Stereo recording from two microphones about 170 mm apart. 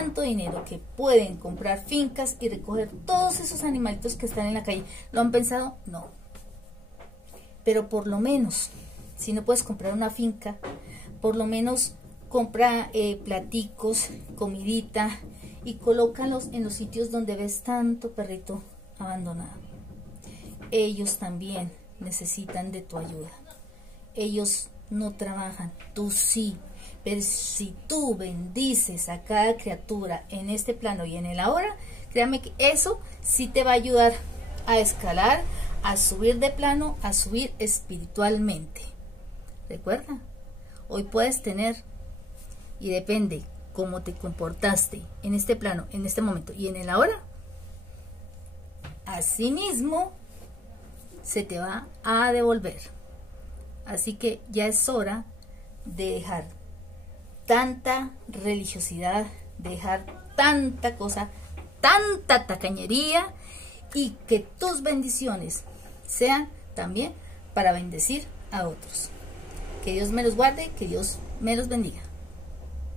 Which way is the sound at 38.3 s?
15° right (ahead or behind).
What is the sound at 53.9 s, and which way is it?
Speech, 10° right (ahead or behind).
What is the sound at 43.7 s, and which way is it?
A woman's voice, 5° right (ahead or behind).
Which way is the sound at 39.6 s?
10° right (ahead or behind).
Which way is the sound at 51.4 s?
15° right (ahead or behind).